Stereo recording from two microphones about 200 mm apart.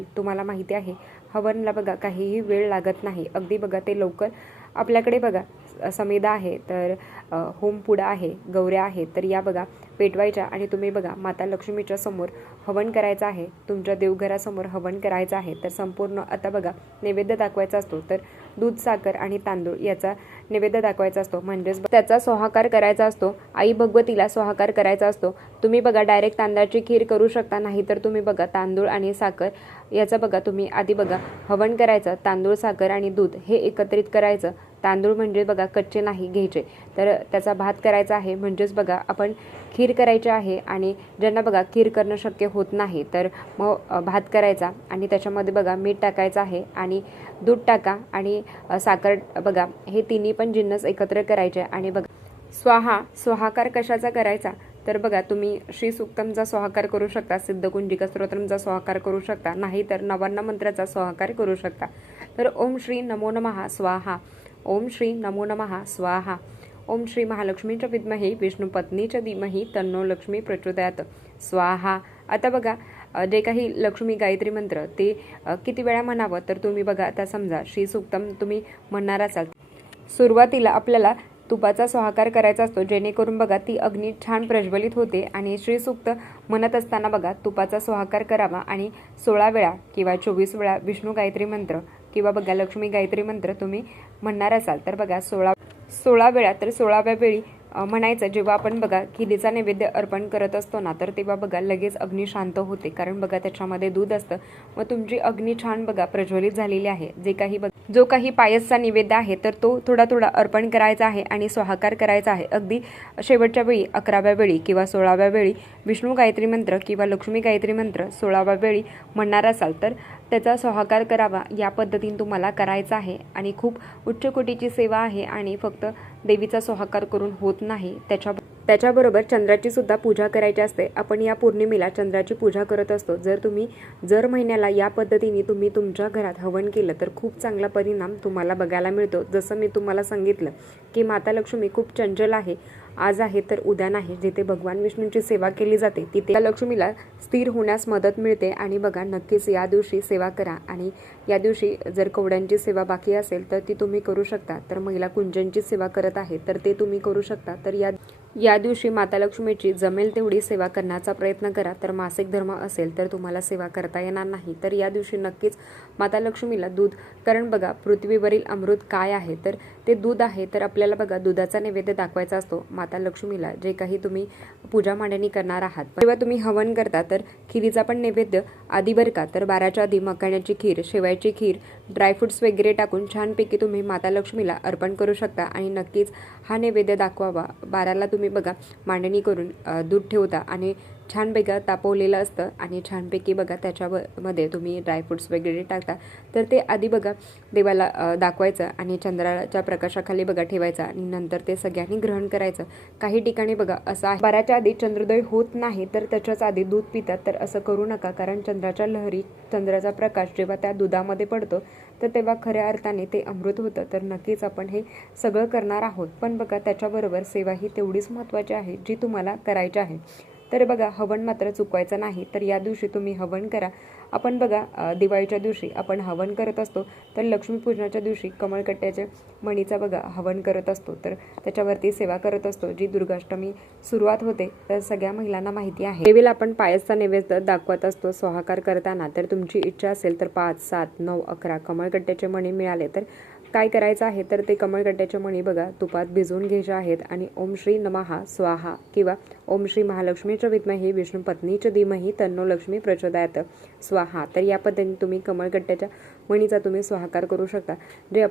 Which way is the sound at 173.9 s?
20° right (ahead or behind).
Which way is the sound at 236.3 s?
10° right (ahead or behind).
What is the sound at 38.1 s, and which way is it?
A woman's voice, centre (ahead or behind).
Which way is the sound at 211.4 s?
20° left (ahead or behind).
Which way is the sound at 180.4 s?
10° right (ahead or behind).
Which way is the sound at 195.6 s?
15° left (ahead or behind).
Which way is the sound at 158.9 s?
5° left (ahead or behind).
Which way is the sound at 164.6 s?
20° right (ahead or behind).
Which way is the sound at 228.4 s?
15° left (ahead or behind).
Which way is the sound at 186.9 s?
10° left (ahead or behind).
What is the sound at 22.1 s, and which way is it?
Speech, 15° left (ahead or behind).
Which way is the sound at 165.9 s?
5° left (ahead or behind).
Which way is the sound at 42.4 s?
15° left (ahead or behind).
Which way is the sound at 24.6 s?
Centre (ahead or behind).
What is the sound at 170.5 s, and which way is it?
A woman's voice, 10° left (ahead or behind).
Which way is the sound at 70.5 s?
5° right (ahead or behind).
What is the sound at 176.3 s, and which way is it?
A woman's voice, 10° left (ahead or behind).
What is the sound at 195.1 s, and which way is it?
A woman's voice, 40° right (ahead or behind).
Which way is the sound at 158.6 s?
20° right (ahead or behind).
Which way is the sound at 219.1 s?
15° left (ahead or behind).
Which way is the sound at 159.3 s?
20° right (ahead or behind).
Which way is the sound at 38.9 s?
15° left (ahead or behind).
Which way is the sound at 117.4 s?
5° right (ahead or behind).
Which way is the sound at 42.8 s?
5° right (ahead or behind).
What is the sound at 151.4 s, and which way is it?
A woman's voice, 10° right (ahead or behind).